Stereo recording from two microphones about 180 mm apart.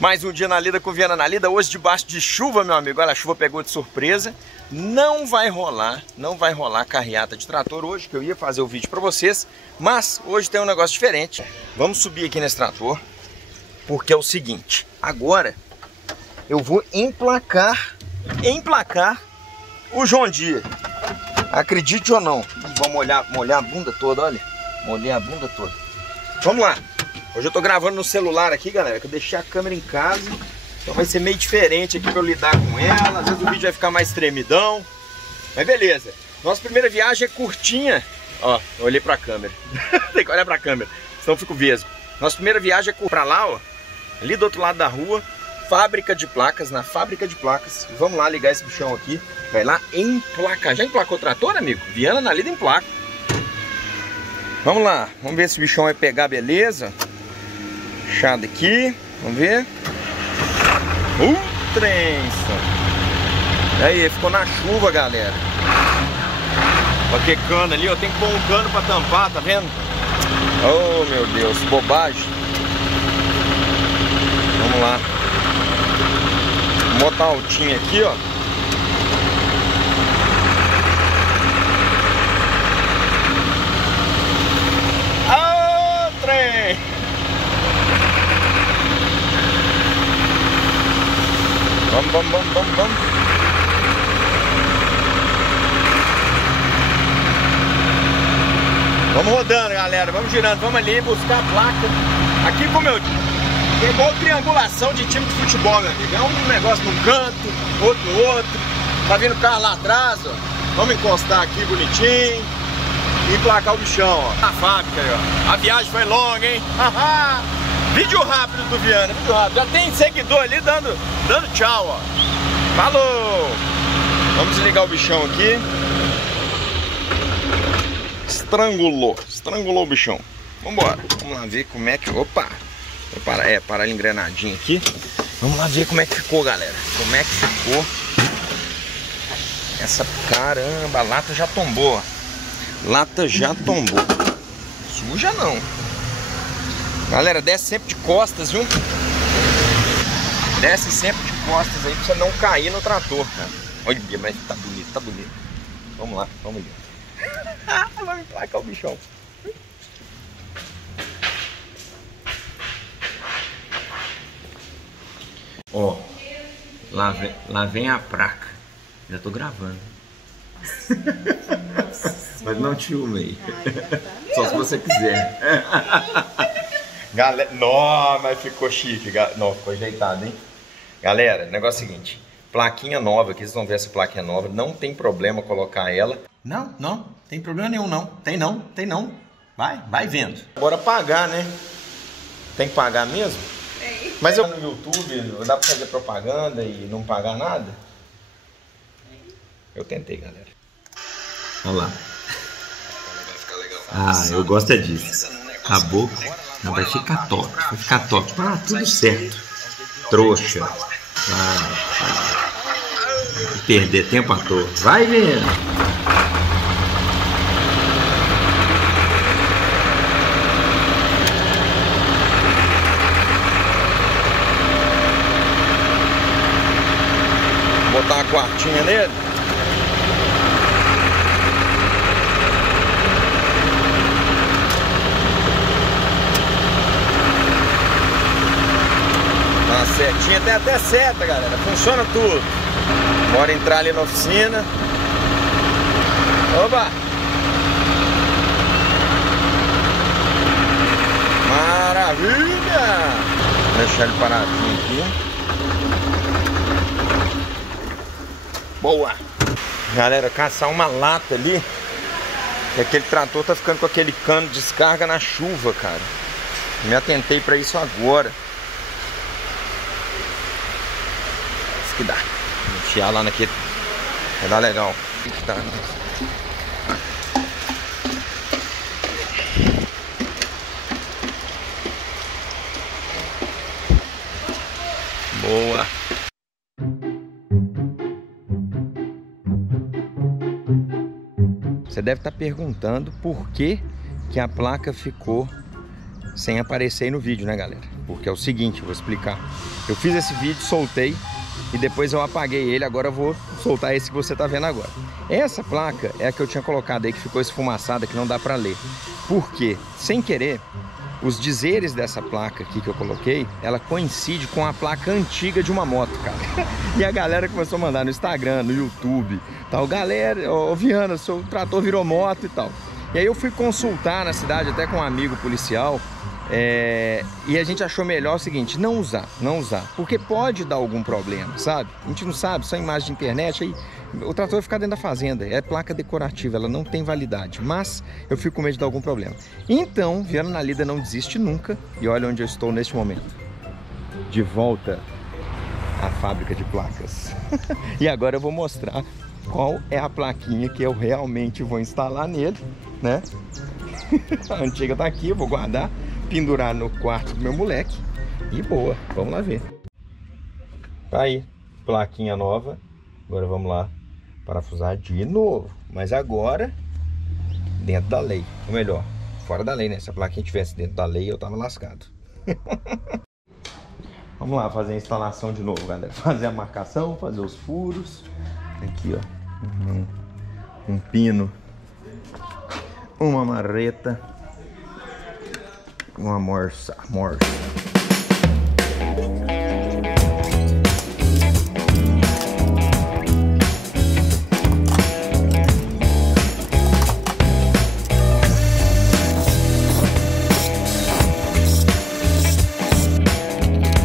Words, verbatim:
Mais um dia na lida com Viana na Lida, hoje debaixo de chuva, meu amigo. Olha, a chuva pegou de surpresa. Não vai rolar, não vai rolar carreata de trator hoje, que eu ia fazer o vídeo para vocês. Mas hoje tem um negócio diferente. Vamos subir aqui nesse trator, porque é o seguinte. Agora eu vou emplacar, emplacar o John Deere. Acredite ou não. Vamos molhar, molhar a bunda toda, olha. Molhei a bunda toda. Vamos lá. Hoje eu tô gravando no celular aqui, galera, que eu deixei a câmera em casa. Então vai ser meio diferente aqui pra eu lidar com ela. Às vezes o vídeo vai ficar mais tremidão. Mas beleza. Nossa primeira viagem é curtinha. Ó, eu olhei pra câmera. Tem que olhar pra câmera, senão eu fico vesgo. Nossa primeira viagem é pra lá, ó. Ali do outro lado da rua. Fábrica de placas, na fábrica de placas. Vamos lá ligar esse bichão aqui. Vai lá emplacar. Já emplacou o trator, amigo? Viana na Lida emplaca. Vamos lá. Vamos ver se o bichão vai pegar, beleza. Puxado aqui, vamos ver. Uh, trença. Aí, ficou na chuva, galera. Olha que cano ali, ó. Tem que pôr um cano pra tampar, tá vendo? Oh, meu Deus, bobagem. Vamos lá. Vou botar altinho aqui, ó. Oh, trem! Vamos, vamos, vamos, vamos, vamos. Vamos rodando, galera. Vamos girando. Vamos ali buscar a placa. Aqui, como eu disse, é igual triangulação de time de futebol, meu amigo. É um negócio num canto, outro no outro. Tá vindo o carro lá atrás, ó. Vamos encostar aqui bonitinho e emplacar o bichão, ó. A fábrica aí, ó. A viagem foi longa, hein? Vídeo rápido do Viana, vídeo rápido. Já tem seguidor ali dando, dando tchau, ó. Falou! Vamos desligar o bichão aqui. Estrangulou, estrangulou o bichão. Vambora, vamos lá ver como é que... Opa! Vou parar, é, parar ele engrenadinho aqui. Vamos lá ver como é que ficou, galera. Como é que ficou. Essa, caramba, a lata já tombou, ó. Lata já tombou. Suja não. Galera, desce sempre de costas, viu? Desce sempre de costas aí pra você não cair no trator, cara. Olha, mas tá bonito, tá bonito. Vamos lá, vamos ali. Vamos emplacar o bichão. Ó, lá vem, lá vem a placa. Já tô gravando. Mas não te filmei. Só se você quiser. Galera, não, mas ficou chique, não, ficou ajeitado, hein? Galera, o negócio é o seguinte, plaquinha nova, aqui vocês vão ver essa plaquinha nova, não tem problema colocar ela. Não, não, tem problema nenhum não, tem não, tem não, vai, vai vendo. Agora pagar, né? Tem que pagar mesmo? Tem. Mas eu no YouTube, dá pra fazer propaganda e não pagar nada? Eu tentei, galera. Olha lá. Ah, eu gosto é disso. Acabou. Não, vai ficar top. Vai ficar top. Ah, tudo certo. Trouxa. Vai, vai. Perder tempo à toa. Vai vendo. Botar uma quartinha nele. Uma setinha, tem até seta, galera. Funciona tudo. Bora entrar ali na oficina. Oba! Maravilha! Vou deixar ele paradinho aqui. Boa! Galera, caçar uma lata ali. E aquele trator tá ficando com aquele cano de descarga na chuva, cara. Me atentei pra isso agora. Isso que dá. Enfiar lá naquele. Vai dar legal. Tá. Boa! Você deve estar perguntando por que que a placa ficou sem aparecer aí no vídeo, né, galera? Porque é o seguinte, vou explicar. Eu fiz esse vídeo, soltei e depois eu apaguei ele. Agora eu vou soltar esse que você tá vendo agora. Essa placa é a que eu tinha colocado aí, que ficou esfumaçada, que não dá pra ler. Por quê? Sem querer, os dizeres dessa placa aqui que eu coloquei, ela coincide com a placa antiga de uma moto, cara. E a galera começou a mandar no Instagram, no YouTube, tal. Galera, ô Viana, seu trator virou moto e tal. E aí eu fui consultar na cidade, até com um amigo policial, é... e a gente achou melhor o seguinte, não usar, não usar. Porque pode dar algum problema, sabe? A gente não sabe, só imagem de internet, aí o trator vai ficar dentro da fazenda, é placa decorativa, ela não tem validade, mas eu fico com medo de dar algum problema. Então, Viana na Lida não desiste nunca, e olha onde eu estou neste momento. De volta à fábrica de placas. E agora eu vou mostrar qual é a plaquinha que eu realmente vou instalar nele, né? A antiga tá aqui, eu vou guardar, pendurar no quarto do meu moleque, e boa, vamos lá ver. Tá aí, plaquinha nova, agora vamos lá parafusar de novo, mas agora dentro da lei, ou melhor, fora da lei, né? Se a plaquinha tivesse dentro da lei, eu tava lascado. Vamos lá fazer a instalação de novo, galera. Fazer a marcação, fazer os furos. Aqui, ó, um, um pino, uma marreta, uma morsa, morsa.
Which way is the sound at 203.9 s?
5° right (ahead or behind).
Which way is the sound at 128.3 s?
20° left (ahead or behind).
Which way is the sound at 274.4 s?
15° left (ahead or behind).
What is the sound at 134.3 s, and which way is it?
Speech, 35° left (ahead or behind).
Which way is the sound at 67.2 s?
5° right (ahead or behind).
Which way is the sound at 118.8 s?
25° left (ahead or behind).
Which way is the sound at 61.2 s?
Centre (ahead or behind).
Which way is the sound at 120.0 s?
15° left (ahead or behind).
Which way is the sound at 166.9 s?
5° left (ahead or behind).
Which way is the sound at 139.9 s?
10° left (ahead or behind).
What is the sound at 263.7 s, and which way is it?
Speech, 20° left (ahead or behind).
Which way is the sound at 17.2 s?
Centre (ahead or behind).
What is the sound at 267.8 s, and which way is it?
Speech, 15° left (ahead or behind).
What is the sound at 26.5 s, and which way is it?
Speech, 10° left (ahead or behind).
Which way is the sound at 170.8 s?
5° right (ahead or behind).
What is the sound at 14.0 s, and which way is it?
Speech, 10° left (ahead or behind).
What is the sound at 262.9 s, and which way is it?
Speech, centre (ahead or behind).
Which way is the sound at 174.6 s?
15° right (ahead or behind).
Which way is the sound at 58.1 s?
5° right (ahead or behind).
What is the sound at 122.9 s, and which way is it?
Speech, 20° left (ahead or behind).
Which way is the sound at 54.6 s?
10° right (ahead or behind).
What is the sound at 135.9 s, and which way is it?
Speech, 10° left (ahead or behind).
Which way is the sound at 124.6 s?
25° left (ahead or behind).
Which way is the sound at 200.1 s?
Centre (ahead or behind).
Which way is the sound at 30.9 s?
15° left (ahead or behind).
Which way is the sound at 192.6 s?
10° left (ahead or behind).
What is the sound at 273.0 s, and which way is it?
Speech, 25° left (ahead or behind).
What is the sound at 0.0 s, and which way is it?
Speech, centre (ahead or behind).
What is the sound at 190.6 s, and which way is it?
A man's voice, 15° left (ahead or behind).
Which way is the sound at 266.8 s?
20° left (ahead or behind).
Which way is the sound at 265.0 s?
10° left (ahead or behind).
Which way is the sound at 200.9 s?
5° right (ahead or behind).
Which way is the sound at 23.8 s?
Centre (ahead or behind).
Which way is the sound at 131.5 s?
15° left (ahead or behind).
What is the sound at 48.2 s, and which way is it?
Speech, 5° left (ahead or behind).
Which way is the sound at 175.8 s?
5° left (ahead or behind).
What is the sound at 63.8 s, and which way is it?
Speech, 10° right (ahead or behind).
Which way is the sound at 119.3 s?
35° left (ahead or behind).